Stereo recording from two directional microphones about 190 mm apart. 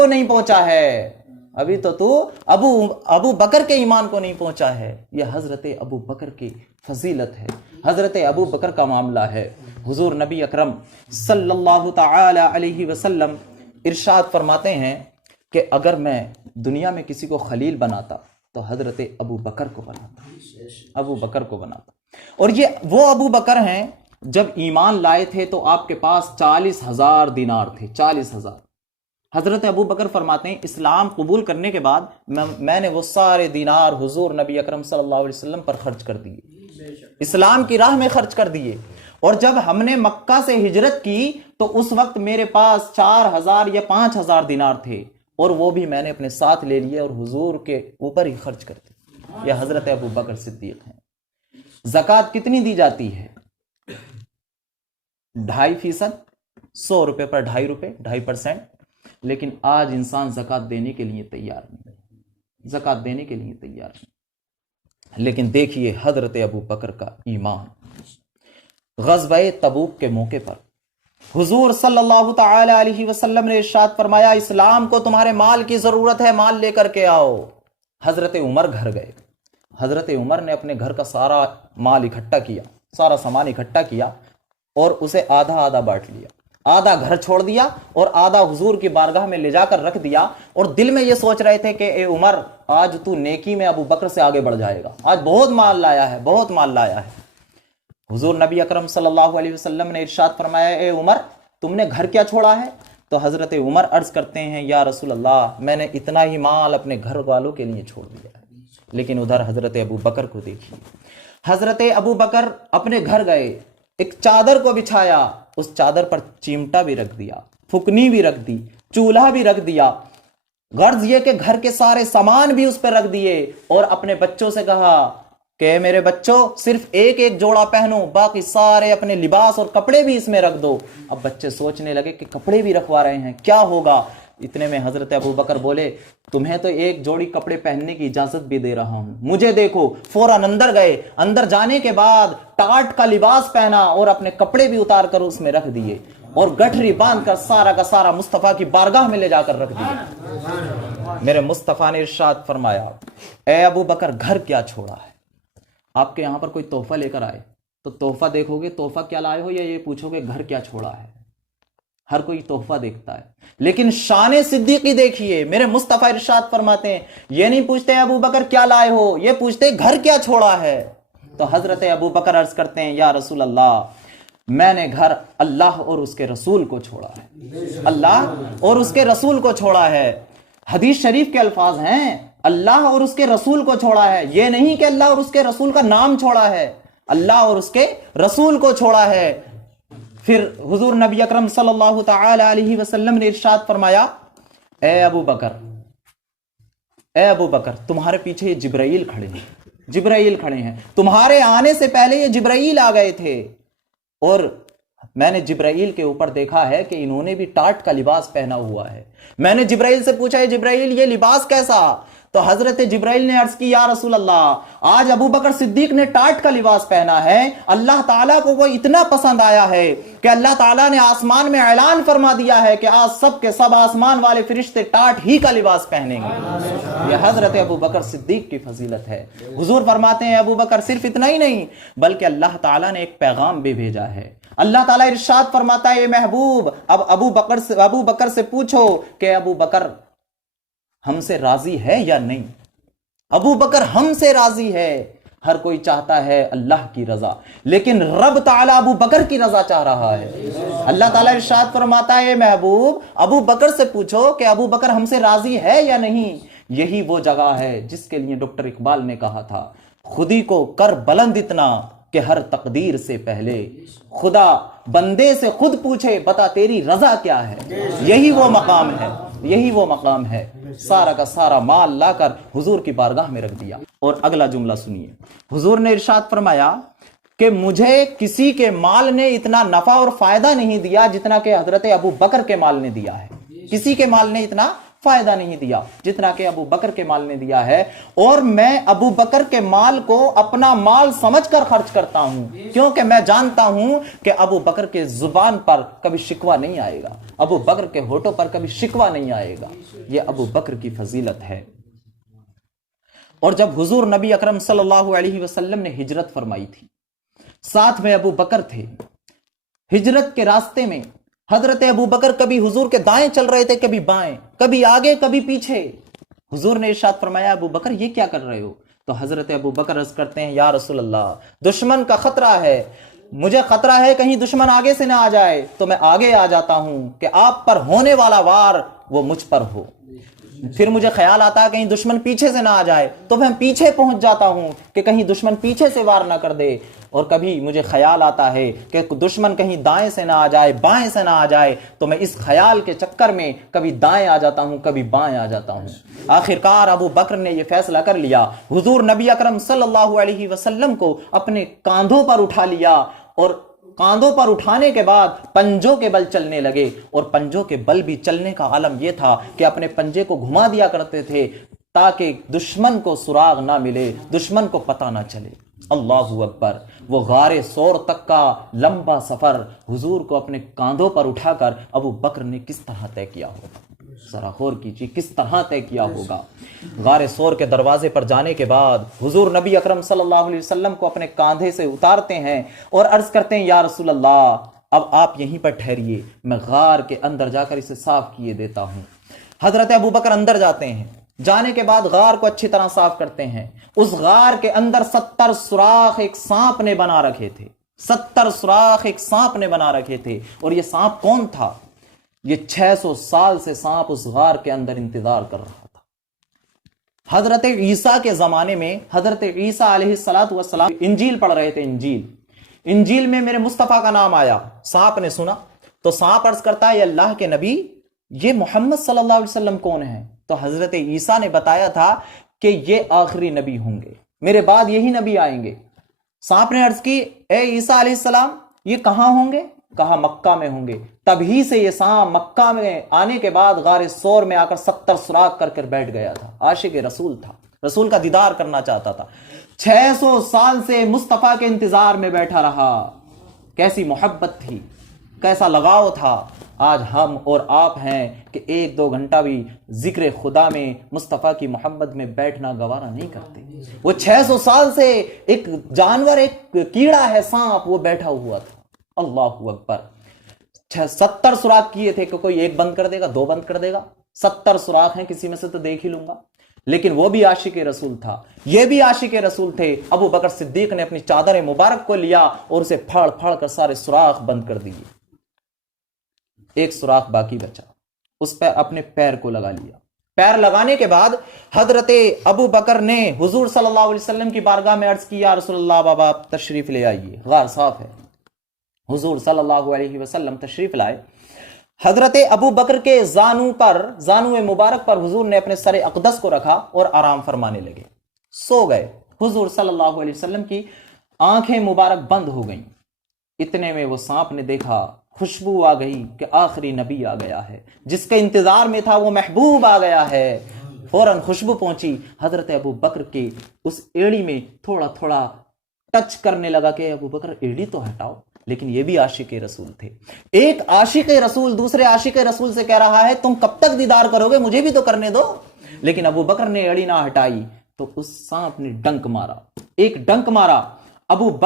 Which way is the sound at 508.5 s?
40° right (ahead or behind).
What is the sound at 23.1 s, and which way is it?
Speech, 45° right (ahead or behind).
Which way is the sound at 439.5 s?
45° right (ahead or behind).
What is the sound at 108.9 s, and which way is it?
Speech, 40° right (ahead or behind).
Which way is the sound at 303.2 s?
45° right (ahead or behind).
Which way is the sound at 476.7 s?
45° right (ahead or behind).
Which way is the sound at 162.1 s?
45° right (ahead or behind).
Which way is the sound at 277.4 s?
45° right (ahead or behind).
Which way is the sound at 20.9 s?
45° right (ahead or behind).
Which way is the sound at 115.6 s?
45° right (ahead or behind).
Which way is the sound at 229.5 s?
45° right (ahead or behind).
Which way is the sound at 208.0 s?
45° right (ahead or behind).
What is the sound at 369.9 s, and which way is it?
Speech, 45° right (ahead or behind).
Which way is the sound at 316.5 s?
45° right (ahead or behind).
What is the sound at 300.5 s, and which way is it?
Speech, 45° right (ahead or behind).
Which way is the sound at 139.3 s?
45° right (ahead or behind).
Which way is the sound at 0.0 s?
45° right (ahead or behind).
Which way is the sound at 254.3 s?
45° right (ahead or behind).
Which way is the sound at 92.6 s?
45° right (ahead or behind).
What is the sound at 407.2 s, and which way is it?
Speech, 45° right (ahead or behind).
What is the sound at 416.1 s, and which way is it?
Speech, 45° right (ahead or behind).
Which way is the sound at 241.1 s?
45° right (ahead or behind).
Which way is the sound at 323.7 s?
45° right (ahead or behind).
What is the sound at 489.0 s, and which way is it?
Speech, 45° right (ahead or behind).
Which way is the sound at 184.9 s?
45° right (ahead or behind).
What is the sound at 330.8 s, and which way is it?
Speech, 45° right (ahead or behind).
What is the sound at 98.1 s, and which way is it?
Speech, 45° right (ahead or behind).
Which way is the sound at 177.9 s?
45° right (ahead or behind).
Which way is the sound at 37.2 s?
45° right (ahead or behind).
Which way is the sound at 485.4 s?
45° right (ahead or behind).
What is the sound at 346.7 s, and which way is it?
Speech, 45° right (ahead or behind).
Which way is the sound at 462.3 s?
45° right (ahead or behind).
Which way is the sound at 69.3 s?
45° right (ahead or behind).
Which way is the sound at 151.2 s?
40° right (ahead or behind).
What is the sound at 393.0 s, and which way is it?
Speech, 45° right (ahead or behind).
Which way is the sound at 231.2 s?
45° right (ahead or behind).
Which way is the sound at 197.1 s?
45° right (ahead or behind).